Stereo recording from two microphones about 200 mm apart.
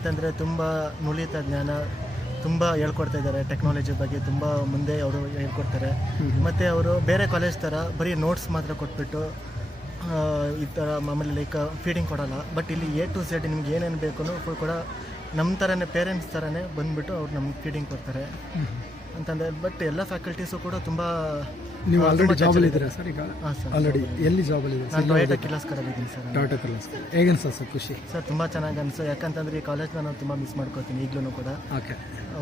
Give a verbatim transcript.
ಅಂದರೆ ತುಂಬ ನುಲಿತ ಜ್ಞಾನ ತುಂಬ ಹೇಳ್ಕೊಡ್ತಾ ಇದ್ದಾರೆ. ಟೆಕ್ನಾಲಜಿ ಬಗ್ಗೆ ತುಂಬ ಮುಂದೆ ಅವರು ಹೇಳ್ಕೊಡ್ತಾರೆ. ಮತ್ತು ಅವರು ಬೇರೆ ಕಾಲೇಜ್ ಥರ ಬರೀ ನೋಟ್ಸ್ ಮಾತ್ರ ಕೊಟ್ಬಿಟ್ಟು ಈ ಥರ ಮಾಮೂಲಿ ಲೈಕ್ ಫೀಡಿಂಗ್ ಕೊಡೋಲ್ಲ. ಬಟ್ ಇಲ್ಲಿ ಎ ಟು ಝೆಡ್ ನಿಮ್ಗೆ ಏನೇನು ಬೇಕು ಫುಲ್ ಕೂಡ ನಮ್ಮ ಥರನೇ ಪೇರೆಂಟ್ಸ್ ಥರನೇ ಬಂದುಬಿಟ್ಟು ಅವ್ರು ನಮ್ಗೆ ಫೀಡಿಂಗ್ ಕೊಡ್ತಾರೆ ಅಂತಂದರೆ. ಬಟ್ ಎಲ್ಲ ಫ್ಯಾಕಲ್ಟೀಸು ಕೂಡ ತುಂಬ ನೀವು ಆಲ್ರೆಡಿ ಜಾಬಲ್ಲಿ ಇದ್ದೀರಾ ಸರ್ ಈಗ? ಹಾಂ ಸರ್, ಆಲ್ರೆಡಿ ಎಲ್ಲಿ ಜಾಬಲ್ಲಿ ಇದ್ದೀರಾ? ನಾನು ಟೊಯೋಟಾ ಕಿರ್ಲೋಸ್ಕರಲ್ಲಿ ಇದ್ದೀನಿ ಸರ್. ಟೊಯೋಟಾ ಕಿರ್ಲೋಸ್ಕರ್ ಹೇಗೆ ಅನ್ಸುತ್ತೆ ಸರ್? ಖುಷಿ ಸರ್, ತುಂಬ ಚೆನ್ನಾಗಿ ಅನಿಸು. ಯಾಕಂತಂದರೆ ಈ ಕಾಲೇಜ್ನ ನಾನು ತುಂಬ ಮಿಸ್ ಮಾಡ್ಕೋತೀನಿ ಈಗಲೂ ಕೂಡ. ಓಕೆ.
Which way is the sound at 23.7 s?
55° left (ahead or behind).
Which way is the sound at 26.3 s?
55° left (ahead or behind).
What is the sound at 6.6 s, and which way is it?
Speech, centre (ahead or behind).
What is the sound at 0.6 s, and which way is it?
Speech, centre (ahead or behind).